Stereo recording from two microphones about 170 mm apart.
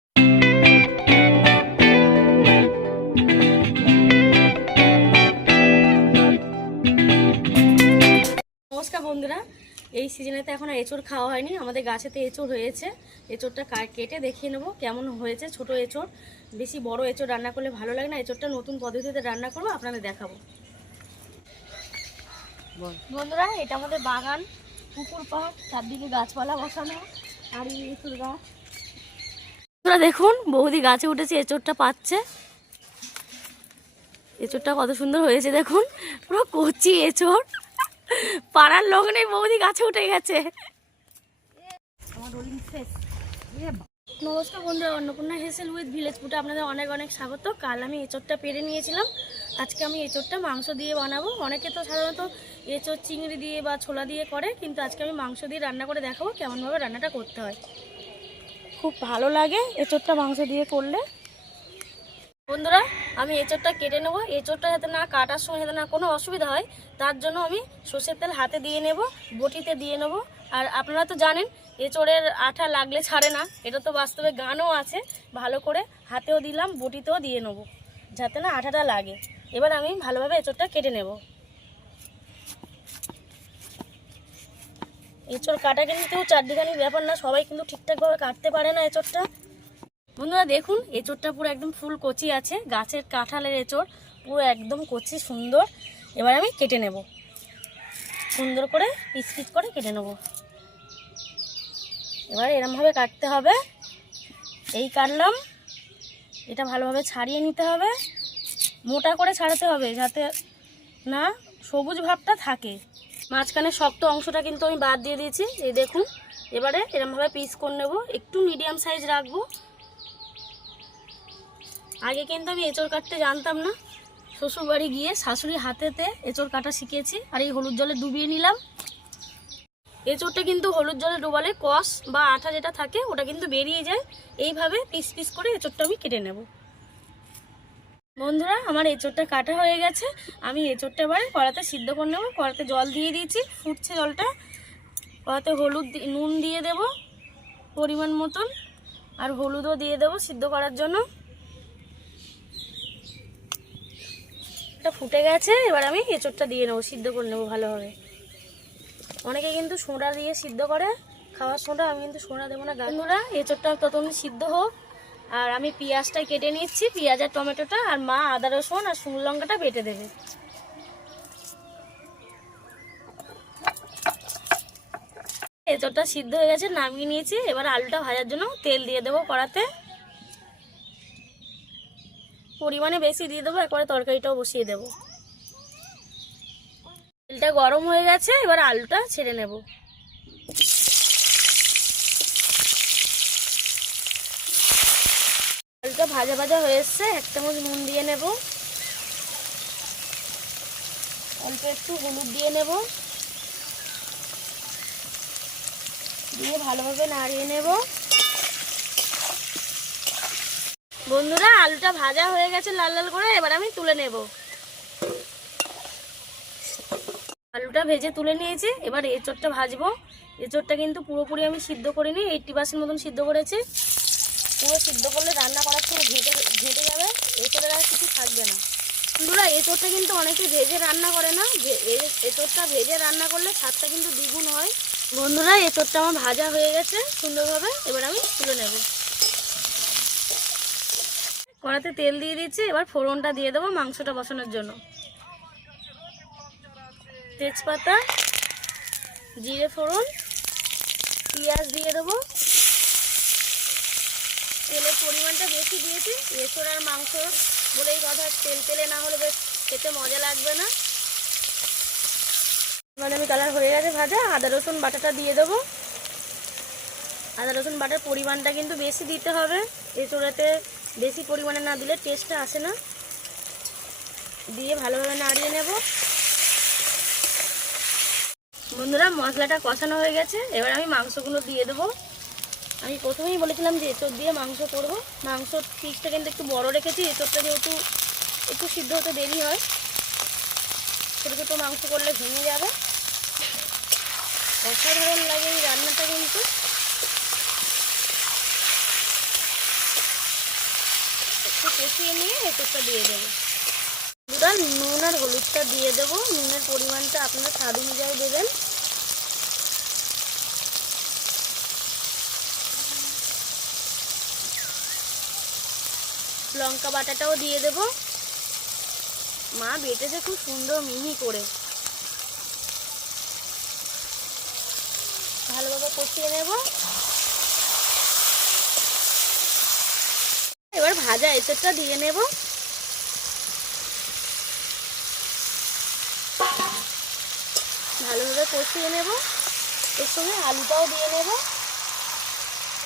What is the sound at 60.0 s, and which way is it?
Speech, 15° right (ahead or behind).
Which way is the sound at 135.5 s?
10° left (ahead or behind).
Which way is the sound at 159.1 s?
10° right (ahead or behind).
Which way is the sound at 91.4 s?
5° left (ahead or behind).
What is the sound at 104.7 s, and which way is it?
Speech, 5° left (ahead or behind).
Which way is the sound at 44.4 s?
Centre (ahead or behind).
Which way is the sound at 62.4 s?
5° left (ahead or behind).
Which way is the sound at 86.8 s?
15° left (ahead or behind).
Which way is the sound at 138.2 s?
5° left (ahead or behind).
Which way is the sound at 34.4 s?
5° right (ahead or behind).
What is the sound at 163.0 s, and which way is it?
A woman's voice, centre (ahead or behind).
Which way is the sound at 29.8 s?
Centre (ahead or behind).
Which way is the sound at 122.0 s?
Centre (ahead or behind).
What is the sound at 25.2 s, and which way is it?
Speech, 30° right (ahead or behind).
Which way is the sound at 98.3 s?
Centre (ahead or behind).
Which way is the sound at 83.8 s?
20° left (ahead or behind).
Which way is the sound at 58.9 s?
10° right (ahead or behind).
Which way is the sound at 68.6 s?
Centre (ahead or behind).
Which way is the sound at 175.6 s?
5° left (ahead or behind).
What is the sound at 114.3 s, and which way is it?
Speech, 10° left (ahead or behind).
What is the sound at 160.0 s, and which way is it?
Speech, 15° right (ahead or behind).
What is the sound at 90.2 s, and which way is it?
Speech, 5° left (ahead or behind).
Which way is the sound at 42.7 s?
5° left (ahead or behind).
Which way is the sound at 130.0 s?
Centre (ahead or behind).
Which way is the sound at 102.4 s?
10° left (ahead or behind).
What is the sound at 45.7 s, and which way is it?
Speech, centre (ahead or behind).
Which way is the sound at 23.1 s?
Centre (ahead or behind).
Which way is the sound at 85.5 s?
25° left (ahead or behind).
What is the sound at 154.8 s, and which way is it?
Speech, 10° right (ahead or behind).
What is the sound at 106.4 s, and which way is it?
Speech, 10° left (ahead or behind).